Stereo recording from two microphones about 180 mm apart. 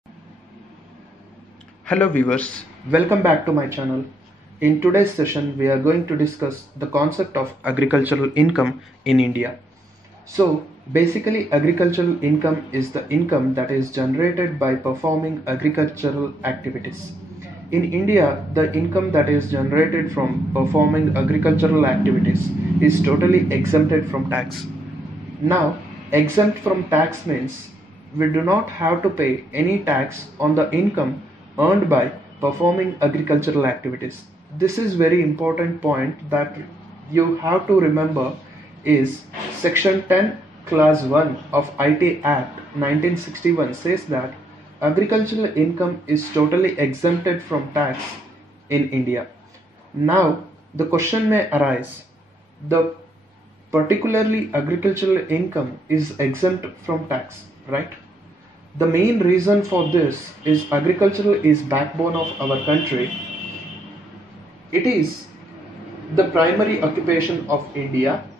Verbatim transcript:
Hello viewers, welcome back to my channel. In today's session we are going to discuss the concept of agricultural income in India. So basically agricultural income is the income that is generated by performing agricultural activities. In India, the income that is generated from performing agricultural activities is totally exempted from tax. Now, exempt from tax means we do not have to pay any tax on the income earned by performing agricultural activities. This is very important point that you have to remember is Section ten Clause one of I T Act nineteen sixty-one says that agricultural income is totally exempted from tax in India. Now the question may arise, the particularly agricultural income is exempt from tax, right? The main reason for this is agriculture is backbone of our country. It is the primary occupation of India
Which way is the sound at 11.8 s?
15° right (ahead or behind).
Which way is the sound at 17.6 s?
15° right (ahead or behind).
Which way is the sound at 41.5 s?
10° right (ahead or behind).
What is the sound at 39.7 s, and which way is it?
Speech, 15° right (ahead or behind).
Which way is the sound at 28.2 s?
15° right (ahead or behind).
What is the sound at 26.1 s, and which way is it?
Speech, 10° right (ahead or behind).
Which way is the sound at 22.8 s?
15° right (ahead or behind).